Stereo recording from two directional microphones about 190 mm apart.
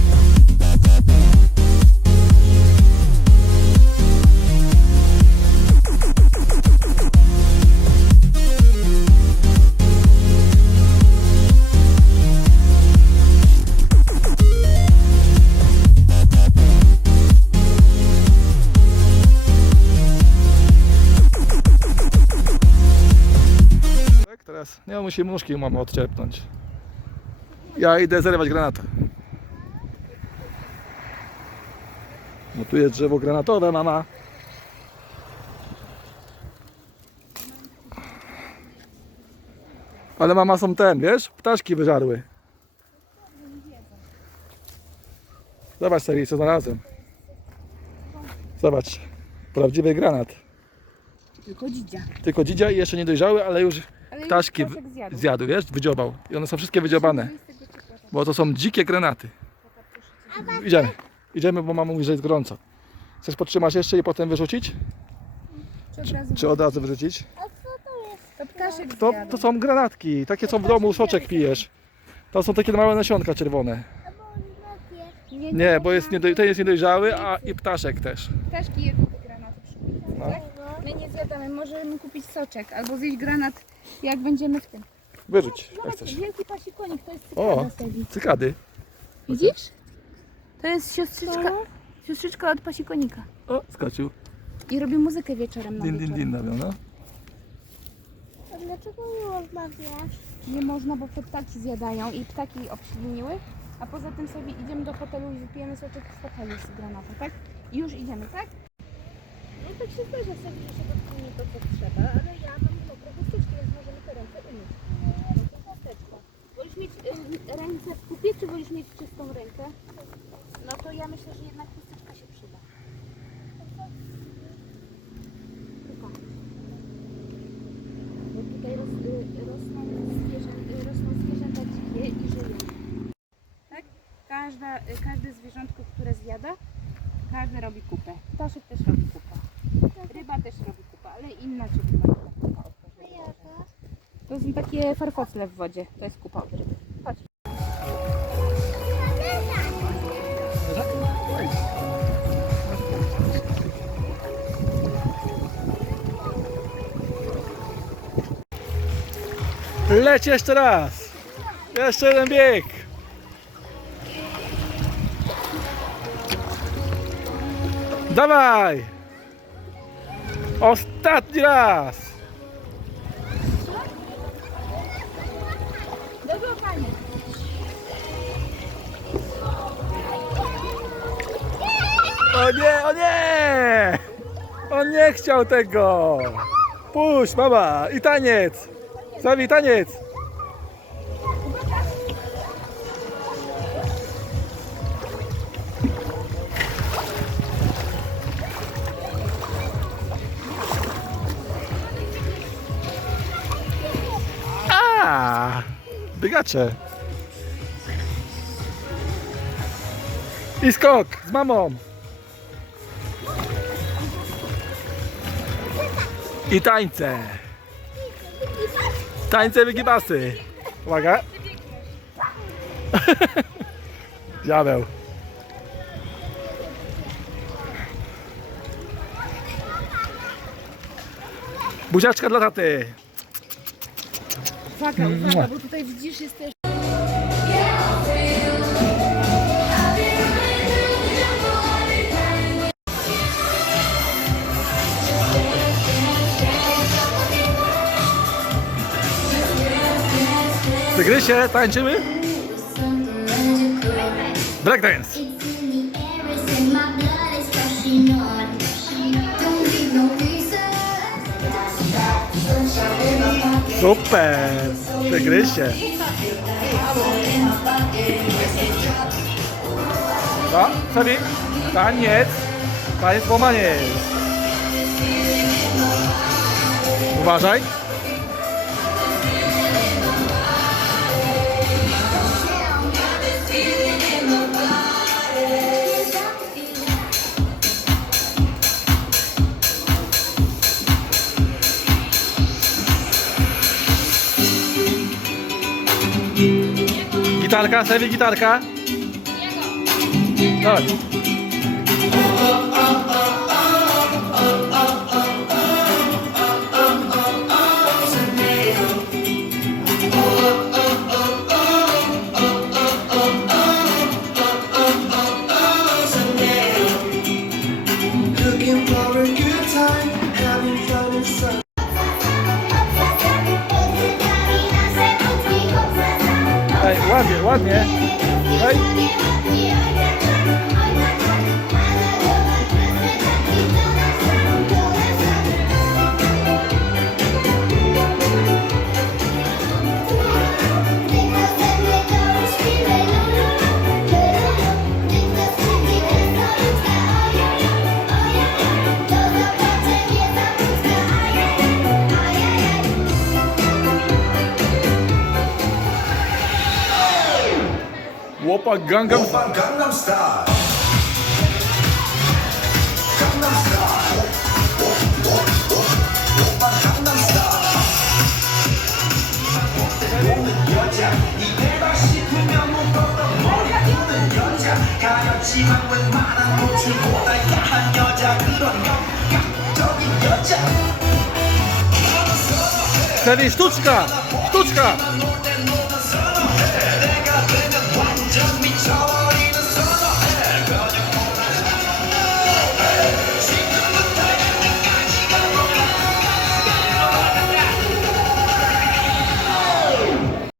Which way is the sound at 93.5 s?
10° left (ahead or behind).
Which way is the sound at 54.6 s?
10° left (ahead or behind).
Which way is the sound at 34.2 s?
55° right (ahead or behind).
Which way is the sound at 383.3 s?
15° right (ahead or behind).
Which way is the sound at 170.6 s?
5° right (ahead or behind).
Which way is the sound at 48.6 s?
5° right (ahead or behind).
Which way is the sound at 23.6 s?
Centre (ahead or behind).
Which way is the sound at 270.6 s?
10° left (ahead or behind).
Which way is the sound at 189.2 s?
10° right (ahead or behind).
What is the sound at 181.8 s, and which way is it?
Speech, 5° right (ahead or behind).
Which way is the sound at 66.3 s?
15° left (ahead or behind).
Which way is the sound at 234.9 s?
70° right (ahead or behind).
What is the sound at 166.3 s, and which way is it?
Boat, 20° right (ahead or behind).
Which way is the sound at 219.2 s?
Centre (ahead or behind).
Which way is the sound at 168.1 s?
Centre (ahead or behind).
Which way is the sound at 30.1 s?
55° right (ahead or behind).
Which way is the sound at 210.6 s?
5° right (ahead or behind).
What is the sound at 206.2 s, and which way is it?
Speech, 15° right (ahead or behind).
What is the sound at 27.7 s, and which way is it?
Speech, 20° right (ahead or behind).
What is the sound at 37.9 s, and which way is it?
Sniff, 5° right (ahead or behind).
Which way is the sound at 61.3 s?
Centre (ahead or behind).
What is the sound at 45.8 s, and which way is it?
Speech, centre (ahead or behind).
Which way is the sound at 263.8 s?
5° right (ahead or behind).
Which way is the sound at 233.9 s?
45° right (ahead or behind).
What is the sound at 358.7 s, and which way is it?
A man's voice, centre (ahead or behind).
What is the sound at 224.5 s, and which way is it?
Speech, centre (ahead or behind).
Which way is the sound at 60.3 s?
35° left (ahead or behind).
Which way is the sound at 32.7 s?
5° left (ahead or behind).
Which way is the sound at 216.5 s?
Centre (ahead or behind).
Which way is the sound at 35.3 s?
30° right (ahead or behind).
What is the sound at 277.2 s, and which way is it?
Speech, 5° right (ahead or behind).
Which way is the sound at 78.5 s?
55° right (ahead or behind).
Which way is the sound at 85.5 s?
10° right (ahead or behind).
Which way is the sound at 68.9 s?
15° left (ahead or behind).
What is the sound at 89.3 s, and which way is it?
Speech, 25° right (ahead or behind).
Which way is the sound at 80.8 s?
25° right (ahead or behind).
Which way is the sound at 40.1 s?
15° right (ahead or behind).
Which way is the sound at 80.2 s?
15° right (ahead or behind).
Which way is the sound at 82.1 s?
45° right (ahead or behind).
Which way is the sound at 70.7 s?
5° right (ahead or behind).